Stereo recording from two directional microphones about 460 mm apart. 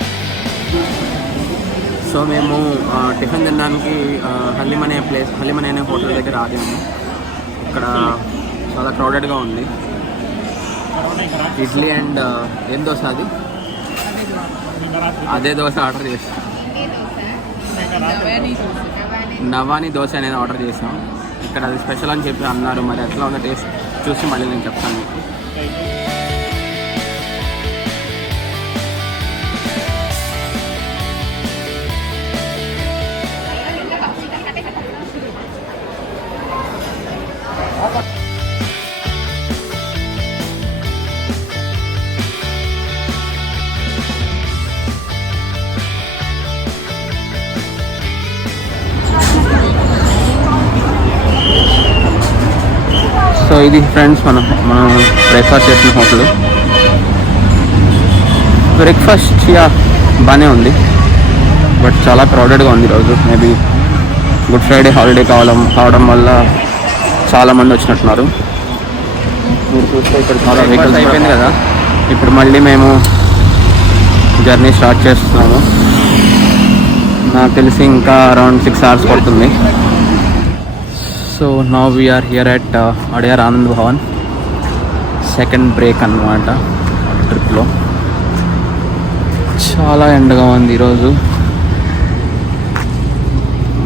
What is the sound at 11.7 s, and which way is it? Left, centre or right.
Speech, centre.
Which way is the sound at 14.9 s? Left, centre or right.
Centre.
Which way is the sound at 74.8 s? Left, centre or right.
Centre.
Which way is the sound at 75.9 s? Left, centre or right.
Centre.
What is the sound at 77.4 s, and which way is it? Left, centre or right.
Speech, centre.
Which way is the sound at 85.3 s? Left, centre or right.
Centre.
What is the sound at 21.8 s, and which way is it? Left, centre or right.
Speech, centre.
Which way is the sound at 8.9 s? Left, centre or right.
Centre.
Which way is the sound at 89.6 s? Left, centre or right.
Centre.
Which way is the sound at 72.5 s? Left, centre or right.
Centre.